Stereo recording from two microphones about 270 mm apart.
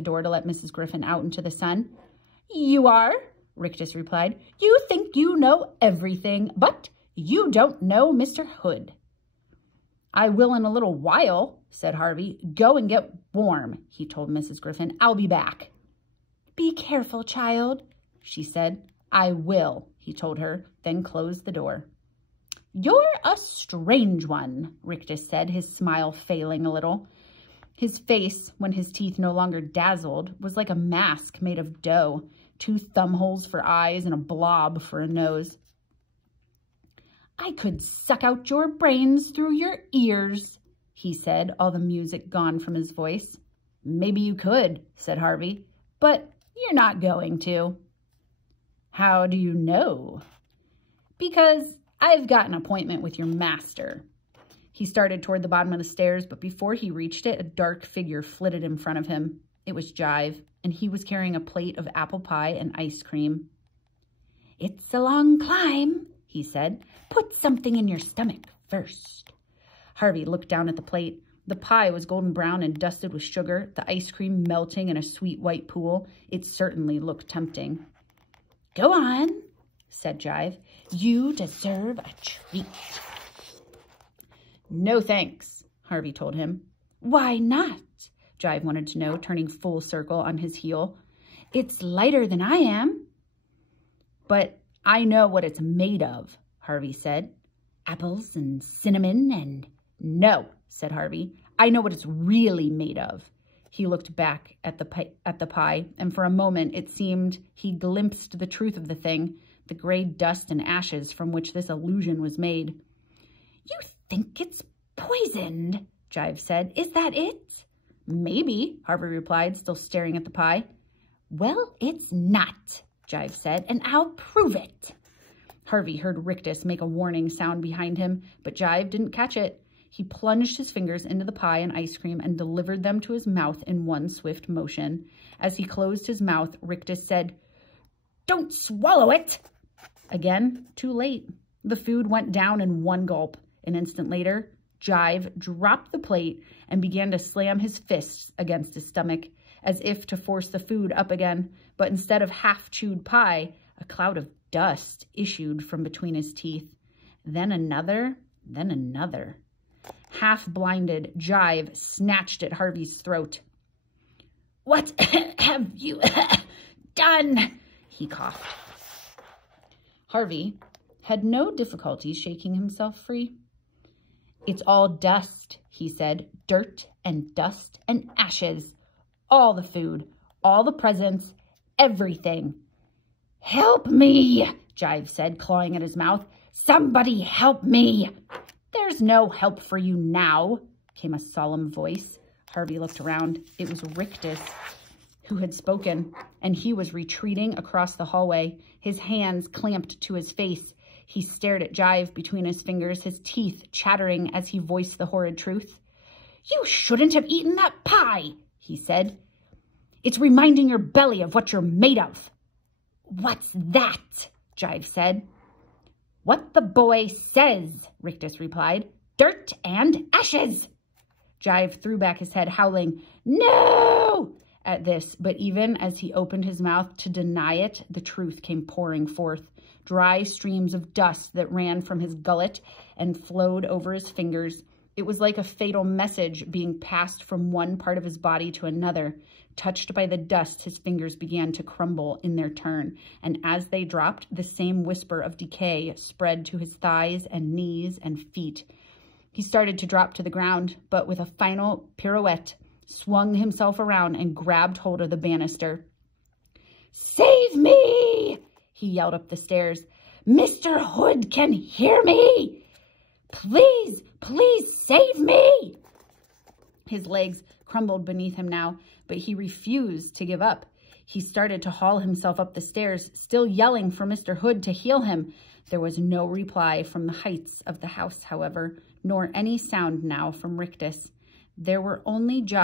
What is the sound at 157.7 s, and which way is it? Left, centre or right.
Speech, centre.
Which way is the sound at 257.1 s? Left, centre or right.
Centre.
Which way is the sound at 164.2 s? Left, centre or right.
Centre.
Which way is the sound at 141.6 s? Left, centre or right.
Centre.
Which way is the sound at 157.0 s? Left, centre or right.
Centre.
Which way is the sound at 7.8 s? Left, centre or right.
Centre.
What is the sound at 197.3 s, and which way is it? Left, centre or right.
A woman's voice, centre.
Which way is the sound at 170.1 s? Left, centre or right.
Centre.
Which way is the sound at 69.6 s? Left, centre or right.
Left.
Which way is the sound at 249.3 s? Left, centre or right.
Centre.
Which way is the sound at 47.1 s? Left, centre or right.
Centre.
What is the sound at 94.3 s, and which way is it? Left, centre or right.
Speech, centre.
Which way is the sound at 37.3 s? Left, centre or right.
Centre.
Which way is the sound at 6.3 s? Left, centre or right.
Centre.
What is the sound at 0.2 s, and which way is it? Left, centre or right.
Speech, centre.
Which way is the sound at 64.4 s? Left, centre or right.
Centre.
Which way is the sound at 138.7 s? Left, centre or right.
Centre.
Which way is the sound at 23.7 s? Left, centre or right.
Left.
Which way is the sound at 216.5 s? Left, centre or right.
Centre.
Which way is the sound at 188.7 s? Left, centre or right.
Centre.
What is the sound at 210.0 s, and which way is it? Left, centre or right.
A woman's voice, centre.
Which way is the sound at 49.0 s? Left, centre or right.
Centre.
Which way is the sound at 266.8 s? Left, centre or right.
Left.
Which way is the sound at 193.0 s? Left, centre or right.
Left.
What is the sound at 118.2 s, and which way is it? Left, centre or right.
A woman's voice, centre.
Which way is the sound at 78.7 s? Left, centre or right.
Centre.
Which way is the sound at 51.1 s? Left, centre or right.
Centre.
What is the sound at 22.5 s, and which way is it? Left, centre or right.
Speech, centre.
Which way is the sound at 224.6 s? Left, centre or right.
Centre.